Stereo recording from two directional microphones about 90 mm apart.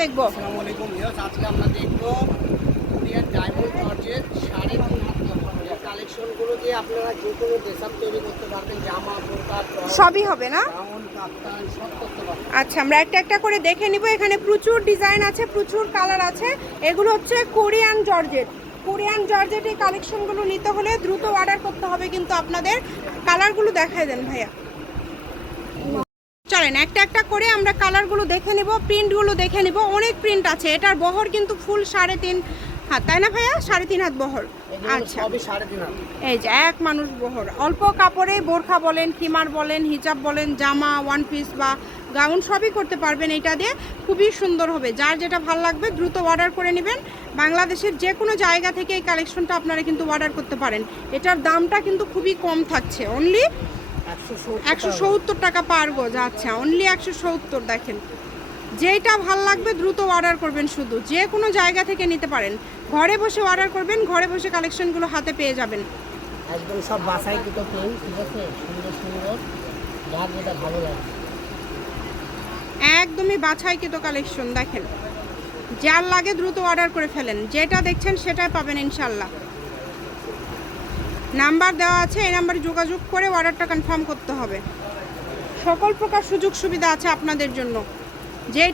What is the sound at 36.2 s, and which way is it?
Speech, 15° right (ahead or behind).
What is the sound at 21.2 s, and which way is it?
Speech, 15° right (ahead or behind).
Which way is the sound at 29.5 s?
5° right (ahead or behind).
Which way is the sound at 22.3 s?
Centre (ahead or behind).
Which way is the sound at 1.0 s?
Centre (ahead or behind).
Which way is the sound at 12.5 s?
10° right (ahead or behind).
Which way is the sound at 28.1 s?
25° right (ahead or behind).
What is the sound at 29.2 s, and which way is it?
Speech, 10° left (ahead or behind).